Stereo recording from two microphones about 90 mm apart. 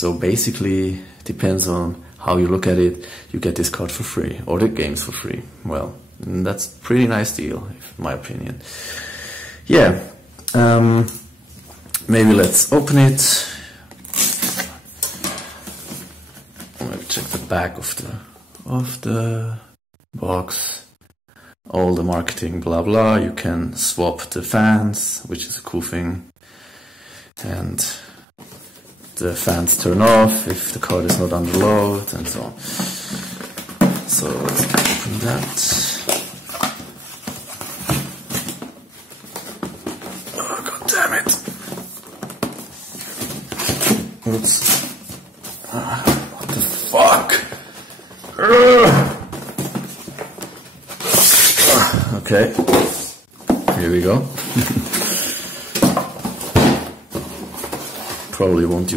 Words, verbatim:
So basically, it depends on how you look at it, you get this card for free, or the games for free. Well, that's a pretty nice deal, in my opinion. Yeah, um, maybe let's open it. Maybe check the back of the, of the box. All the marketing, blah blah. You can swap the fans, which is a cool thing. And the fans turn off if the card is not under load, and so on. So let's open that. Oh, god damn it! Oops. Ah, what the fuck? Ugh. Okay, here we go. Probably won't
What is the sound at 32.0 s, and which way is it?
Speech, 15° left (ahead or behind).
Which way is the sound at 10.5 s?
75° left (ahead or behind).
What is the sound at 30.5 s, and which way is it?
Speech, centre (ahead or behind).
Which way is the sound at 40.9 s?
Centre (ahead or behind).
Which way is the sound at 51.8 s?
35° right (ahead or behind).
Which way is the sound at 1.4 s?
15° right (ahead or behind).